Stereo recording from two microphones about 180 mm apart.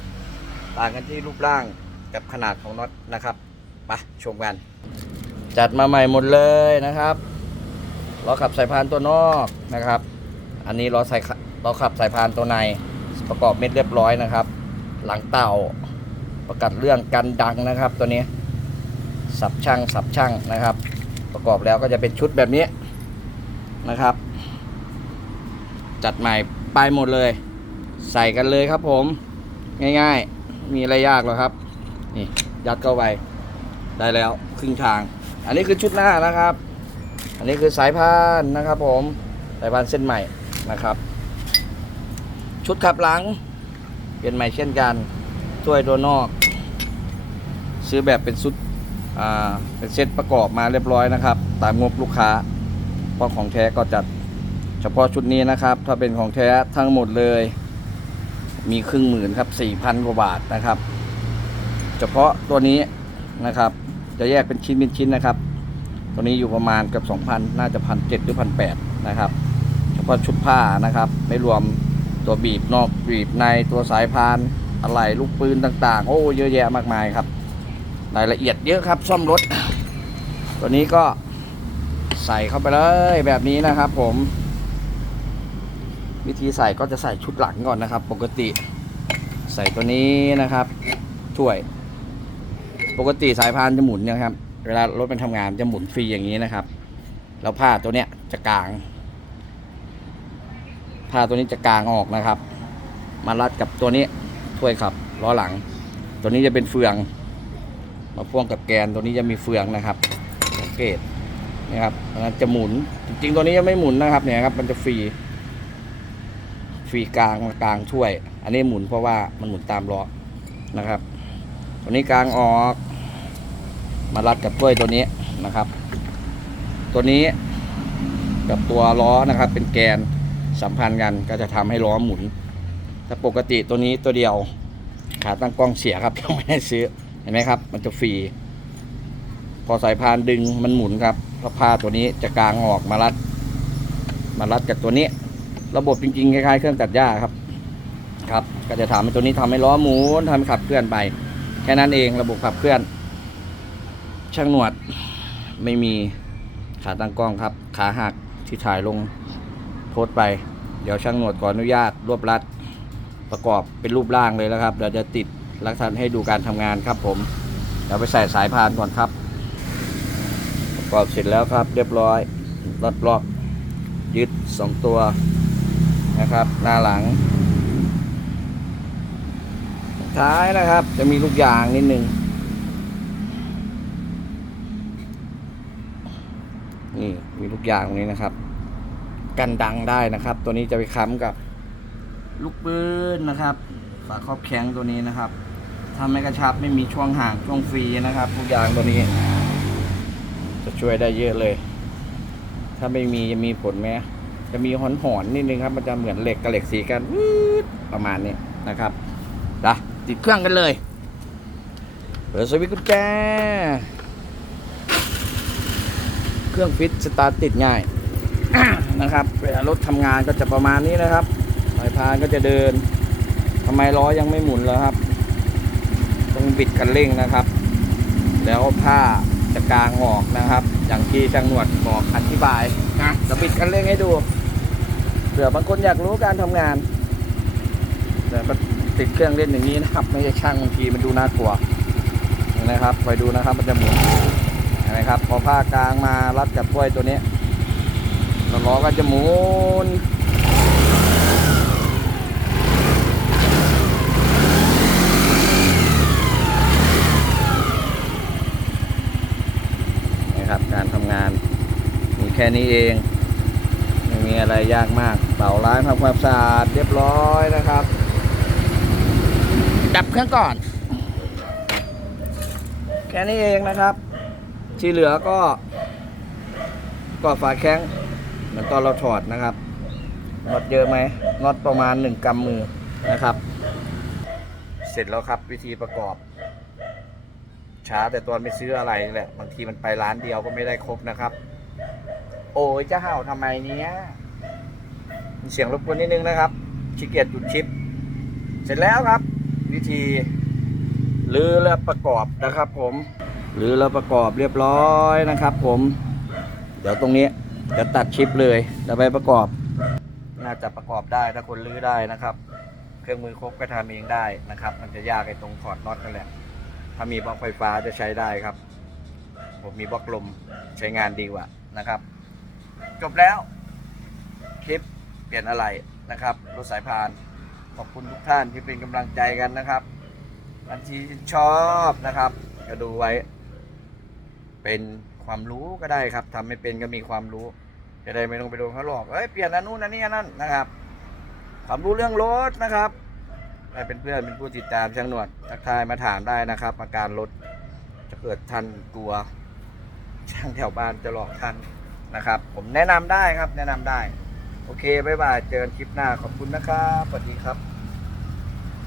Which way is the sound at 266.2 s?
Centre (ahead or behind).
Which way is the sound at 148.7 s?
5° right (ahead or behind).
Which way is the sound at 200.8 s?
Centre (ahead or behind).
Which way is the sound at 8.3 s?
Centre (ahead or behind).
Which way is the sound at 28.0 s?
10° right (ahead or behind).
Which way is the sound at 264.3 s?
5° right (ahead or behind).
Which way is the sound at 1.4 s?
15° right (ahead or behind).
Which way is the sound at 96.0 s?
5° right (ahead or behind).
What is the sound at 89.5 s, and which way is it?
Speech, 5° right (ahead or behind).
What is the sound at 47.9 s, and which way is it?
Speech, centre (ahead or behind).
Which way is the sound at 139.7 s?
5° right (ahead or behind).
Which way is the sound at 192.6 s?
15° left (ahead or behind).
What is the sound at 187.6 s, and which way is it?
Speech, centre (ahead or behind).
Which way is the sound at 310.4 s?
15° right (ahead or behind).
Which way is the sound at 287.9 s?
15° right (ahead or behind).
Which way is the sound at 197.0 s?
20° left (ahead or behind).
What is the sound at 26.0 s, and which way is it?
Speech, 5° left (ahead or behind).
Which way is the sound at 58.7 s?
5° right (ahead or behind).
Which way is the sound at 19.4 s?
5° left (ahead or behind).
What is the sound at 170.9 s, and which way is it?
Speech, centre (ahead or behind).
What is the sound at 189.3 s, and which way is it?
Speech, centre (ahead or behind).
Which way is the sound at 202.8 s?
5° right (ahead or behind).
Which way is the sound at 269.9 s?
Centre (ahead or behind).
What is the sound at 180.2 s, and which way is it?
Speech, 5° left (ahead or behind).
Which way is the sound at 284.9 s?
15° right (ahead or behind).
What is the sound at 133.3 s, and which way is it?
Speech, centre (ahead or behind).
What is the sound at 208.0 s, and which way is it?
Speech, 5° left (ahead or behind).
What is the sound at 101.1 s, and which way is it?
Speech, 5° right (ahead or behind).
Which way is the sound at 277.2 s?
Centre (ahead or behind).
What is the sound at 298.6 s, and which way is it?
Speech, 15° right (ahead or behind).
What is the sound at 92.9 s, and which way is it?
Speech, 15° right (ahead or behind).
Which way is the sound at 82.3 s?
Centre (ahead or behind).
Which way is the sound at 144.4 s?
5° right (ahead or behind).